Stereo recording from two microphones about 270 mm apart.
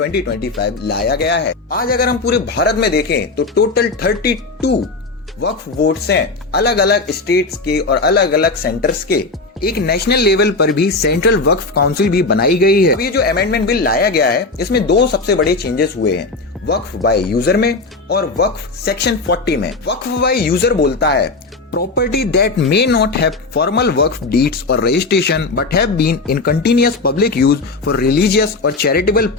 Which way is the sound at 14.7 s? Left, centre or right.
Left.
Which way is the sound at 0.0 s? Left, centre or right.
Left.